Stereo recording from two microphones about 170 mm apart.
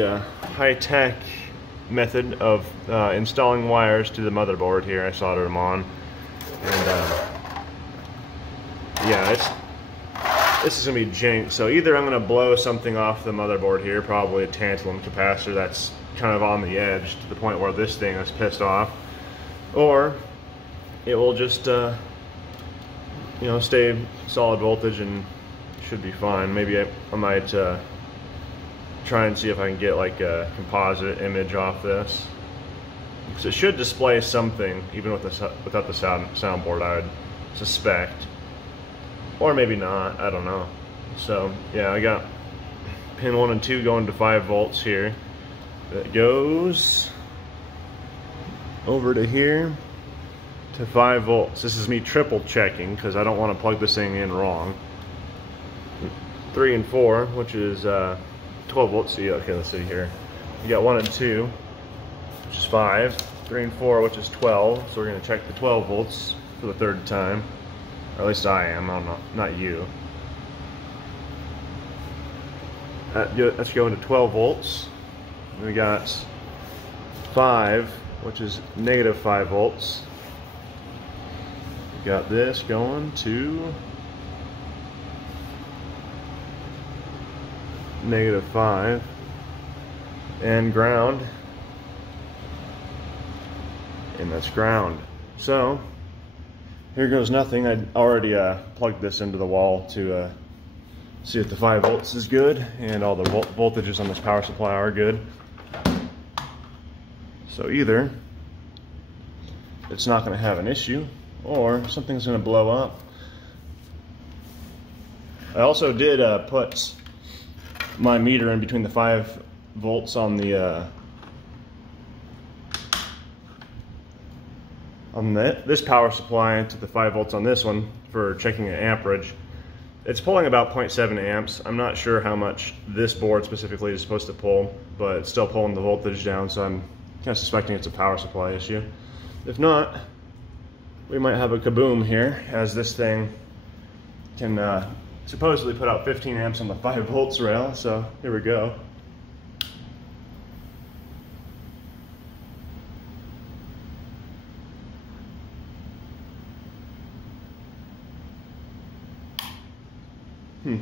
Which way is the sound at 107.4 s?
15° right (ahead or behind).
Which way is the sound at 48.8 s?
25° right (ahead or behind).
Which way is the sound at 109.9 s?
25° right (ahead or behind).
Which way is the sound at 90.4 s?
20° right (ahead or behind).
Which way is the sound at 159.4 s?
45° right (ahead or behind).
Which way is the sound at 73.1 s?
15° right (ahead or behind).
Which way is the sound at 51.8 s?
10° right (ahead or behind).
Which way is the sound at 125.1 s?
15° right (ahead or behind).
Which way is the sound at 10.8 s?
20° right (ahead or behind).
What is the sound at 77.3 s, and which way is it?
Speech, 25° right (ahead or behind).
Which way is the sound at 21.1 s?
15° right (ahead or behind).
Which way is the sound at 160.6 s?
25° right (ahead or behind).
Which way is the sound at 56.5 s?
10° right (ahead or behind).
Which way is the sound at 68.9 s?
20° right (ahead or behind).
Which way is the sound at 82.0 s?
20° right (ahead or behind).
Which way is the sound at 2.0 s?
Centre (ahead or behind).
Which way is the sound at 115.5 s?
25° right (ahead or behind).